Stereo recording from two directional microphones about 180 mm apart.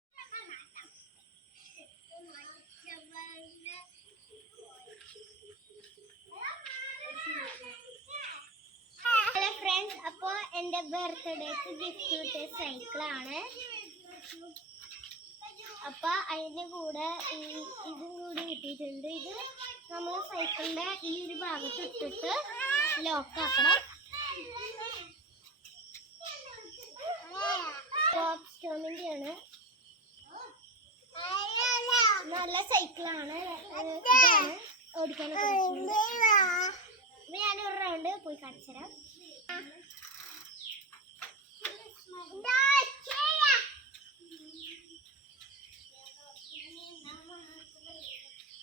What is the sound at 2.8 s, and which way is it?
Child singing, 45° left (ahead or behind).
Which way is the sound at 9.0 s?
5° left (ahead or behind).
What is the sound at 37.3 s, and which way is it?
A child's voice, 10° right (ahead or behind).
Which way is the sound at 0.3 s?
45° left (ahead or behind).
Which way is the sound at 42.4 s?
Centre (ahead or behind).